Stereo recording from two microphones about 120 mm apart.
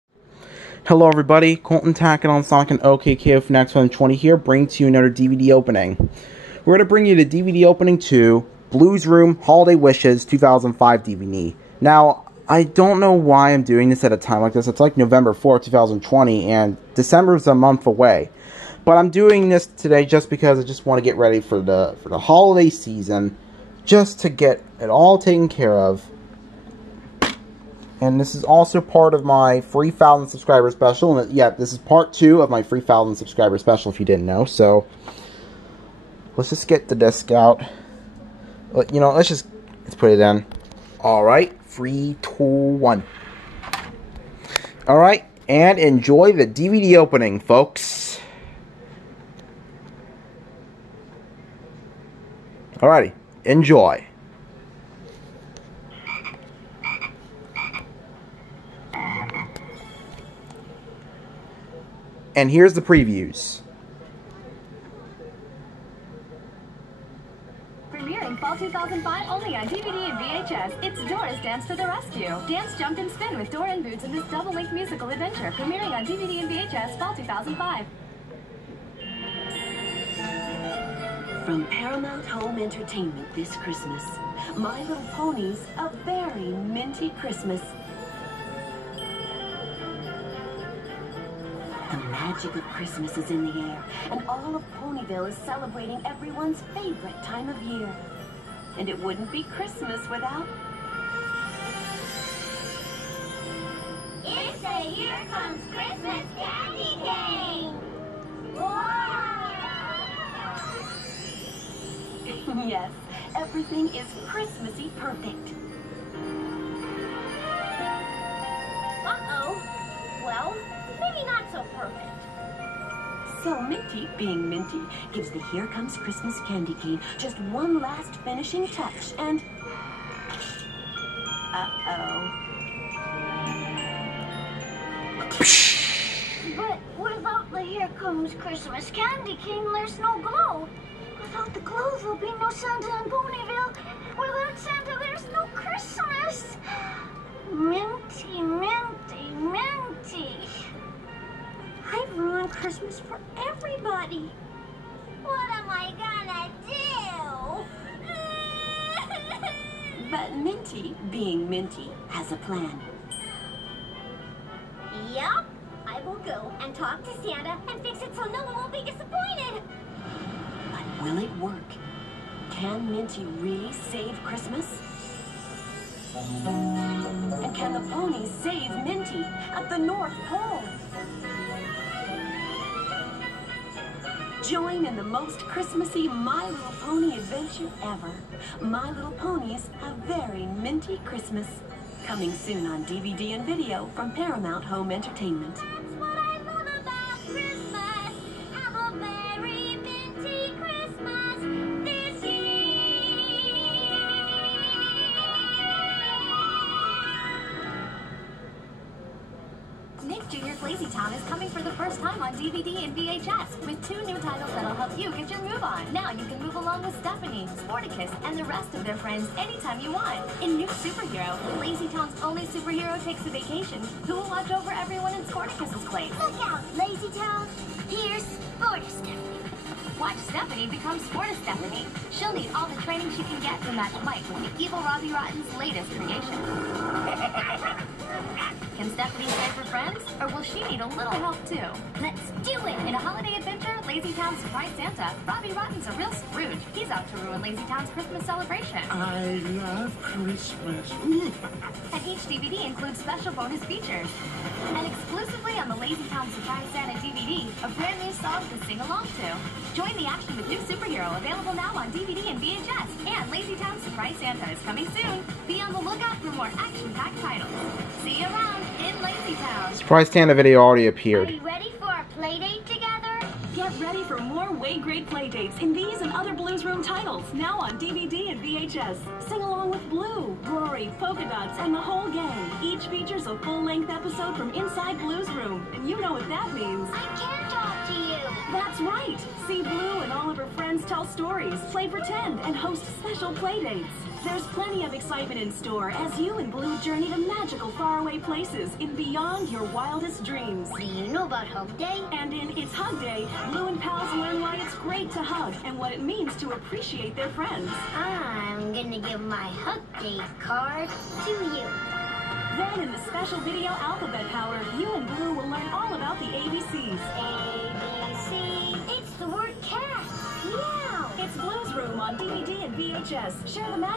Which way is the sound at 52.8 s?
10° left (ahead or behind).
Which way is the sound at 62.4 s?
5° right (ahead or behind).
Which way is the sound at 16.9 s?
20° right (ahead or behind).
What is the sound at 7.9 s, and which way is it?
Speech, 40° right (ahead or behind).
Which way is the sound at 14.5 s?
35° right (ahead or behind).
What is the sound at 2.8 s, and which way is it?
Speech, 50° right (ahead or behind).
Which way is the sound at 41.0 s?
20° left (ahead or behind).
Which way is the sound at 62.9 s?
20° right (ahead or behind).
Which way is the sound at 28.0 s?
20° right (ahead or behind).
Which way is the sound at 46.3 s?
30° left (ahead or behind).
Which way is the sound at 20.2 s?
25° right (ahead or behind).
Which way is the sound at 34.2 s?
55° right (ahead or behind).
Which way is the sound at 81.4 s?
Centre (ahead or behind).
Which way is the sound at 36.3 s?
20° right (ahead or behind).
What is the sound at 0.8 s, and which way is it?
Speech, 10° right (ahead or behind).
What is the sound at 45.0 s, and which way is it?
Speech, 20° left (ahead or behind).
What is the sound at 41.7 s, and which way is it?
Speech, 25° left (ahead or behind).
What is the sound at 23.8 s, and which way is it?
Speech, 30° right (ahead or behind).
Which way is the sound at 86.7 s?
15° left (ahead or behind).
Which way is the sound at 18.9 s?
5° right (ahead or behind).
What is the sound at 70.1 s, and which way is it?
A woman's voice, 20° left (ahead or behind).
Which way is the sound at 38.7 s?
5° right (ahead or behind).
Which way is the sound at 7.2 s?
90° right.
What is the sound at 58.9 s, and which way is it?
Croak, 15° left (ahead or behind).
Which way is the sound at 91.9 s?
15° left (ahead or behind).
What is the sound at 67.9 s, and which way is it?
A woman's voice, 20° left (ahead or behind).